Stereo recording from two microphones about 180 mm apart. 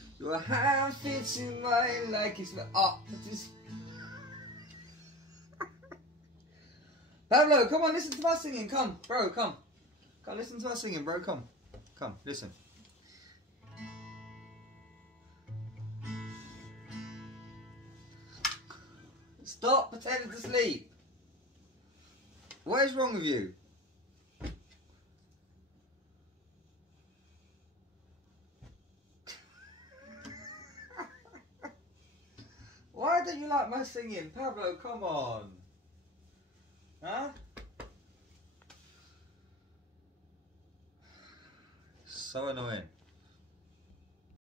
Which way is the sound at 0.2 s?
25° right (ahead or behind).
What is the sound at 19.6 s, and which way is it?
Music, 25° right (ahead or behind).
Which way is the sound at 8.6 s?
25° right (ahead or behind).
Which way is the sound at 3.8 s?
25° right (ahead or behind).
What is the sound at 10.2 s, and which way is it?
Music, 25° right (ahead or behind).